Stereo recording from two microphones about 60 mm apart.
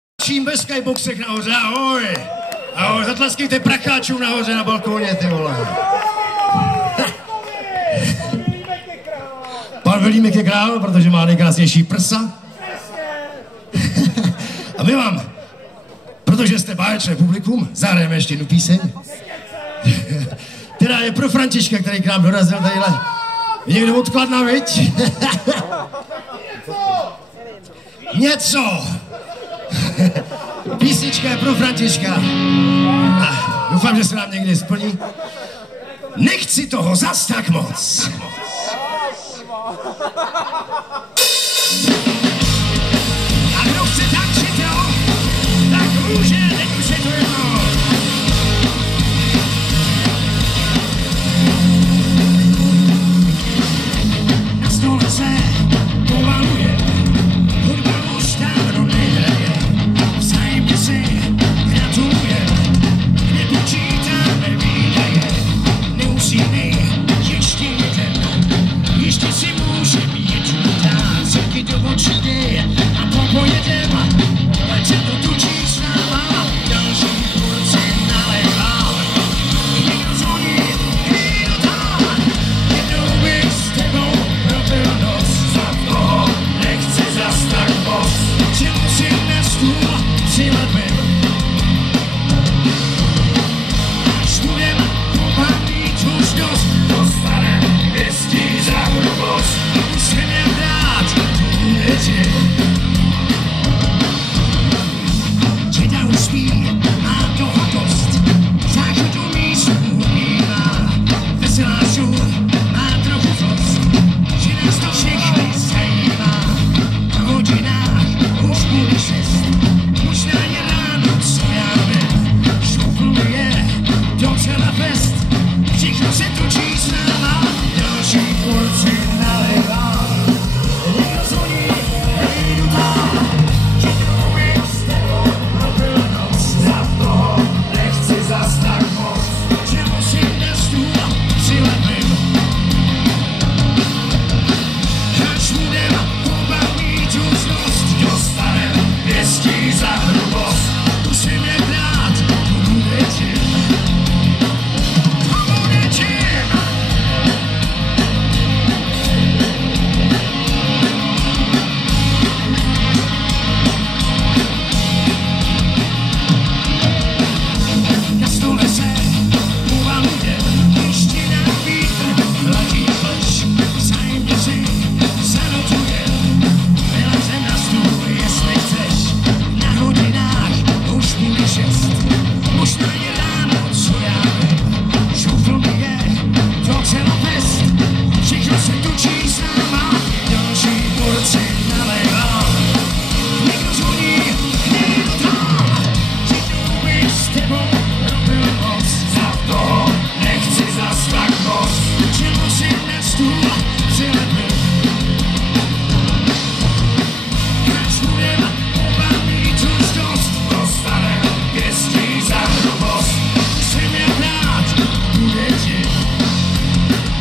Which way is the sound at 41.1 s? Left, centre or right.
Centre.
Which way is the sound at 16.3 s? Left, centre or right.
Centre.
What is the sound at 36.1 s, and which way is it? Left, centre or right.
Speech, centre.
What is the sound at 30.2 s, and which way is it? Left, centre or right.
Chuckle, left.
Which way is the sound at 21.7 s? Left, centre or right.
Centre.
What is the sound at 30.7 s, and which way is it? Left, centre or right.
Speech, centre.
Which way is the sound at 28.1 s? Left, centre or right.
Centre.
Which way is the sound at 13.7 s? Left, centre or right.
Centre.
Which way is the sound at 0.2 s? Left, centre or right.
Centre.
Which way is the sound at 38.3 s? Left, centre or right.
Left.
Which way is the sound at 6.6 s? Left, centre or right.
Left.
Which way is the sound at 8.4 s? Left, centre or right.
Left.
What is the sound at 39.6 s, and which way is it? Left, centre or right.
Speech, left.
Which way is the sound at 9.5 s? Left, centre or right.
Centre.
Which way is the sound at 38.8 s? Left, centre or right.
Left.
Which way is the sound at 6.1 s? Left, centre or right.
Left.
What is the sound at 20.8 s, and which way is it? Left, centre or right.
A man's voice, centre.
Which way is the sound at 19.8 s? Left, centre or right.
Centre.